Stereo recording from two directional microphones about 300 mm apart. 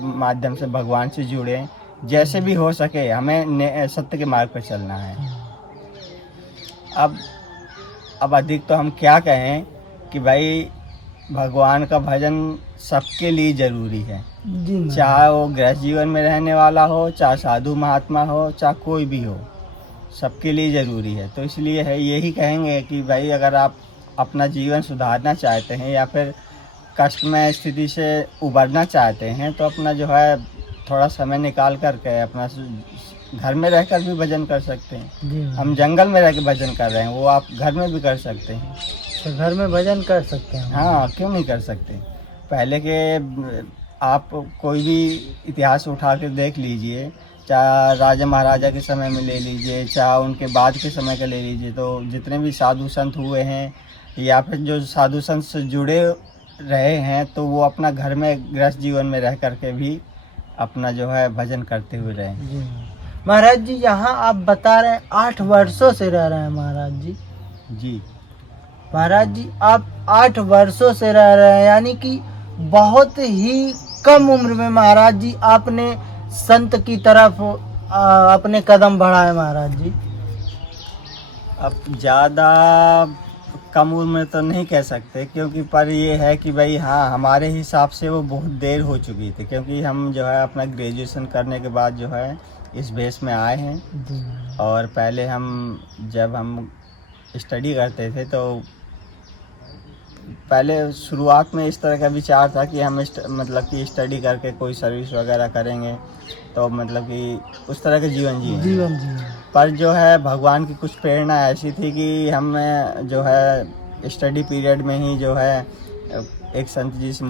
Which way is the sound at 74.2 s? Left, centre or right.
Centre.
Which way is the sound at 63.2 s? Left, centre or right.
Centre.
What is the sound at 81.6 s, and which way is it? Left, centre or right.
Speech, centre.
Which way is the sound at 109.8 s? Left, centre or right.
Centre.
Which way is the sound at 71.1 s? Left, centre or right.
Centre.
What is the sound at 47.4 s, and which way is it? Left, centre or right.
Speech, centre.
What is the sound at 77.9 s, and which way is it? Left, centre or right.
Speech, centre.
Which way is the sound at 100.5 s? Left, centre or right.
Centre.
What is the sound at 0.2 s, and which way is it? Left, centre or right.
Speech, centre.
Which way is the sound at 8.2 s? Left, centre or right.
Centre.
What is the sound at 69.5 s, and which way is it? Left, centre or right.
Speech, centre.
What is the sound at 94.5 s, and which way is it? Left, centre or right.
Speech, centre.